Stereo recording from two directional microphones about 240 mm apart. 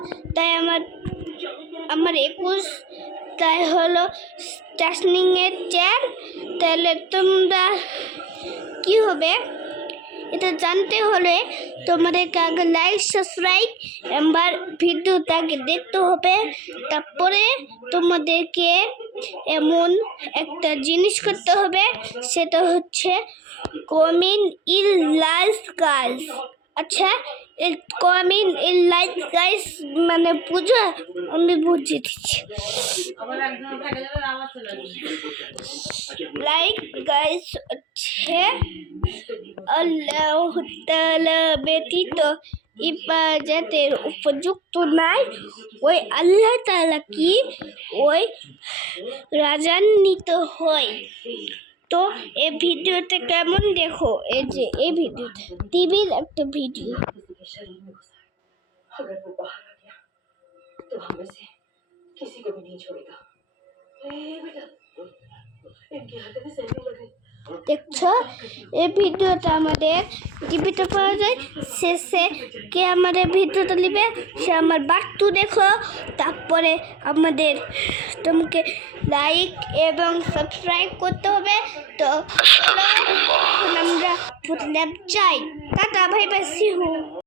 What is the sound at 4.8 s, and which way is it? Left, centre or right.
A woman's voice, centre.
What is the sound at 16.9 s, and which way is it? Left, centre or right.
A woman's voice, centre.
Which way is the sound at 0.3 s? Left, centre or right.
Centre.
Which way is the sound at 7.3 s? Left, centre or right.
Right.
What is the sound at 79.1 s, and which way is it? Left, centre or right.
A woman's voice, centre.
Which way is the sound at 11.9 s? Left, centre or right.
Right.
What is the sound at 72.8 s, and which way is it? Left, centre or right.
A woman's voice, right.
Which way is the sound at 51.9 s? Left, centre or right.
Right.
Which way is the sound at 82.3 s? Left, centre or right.
Right.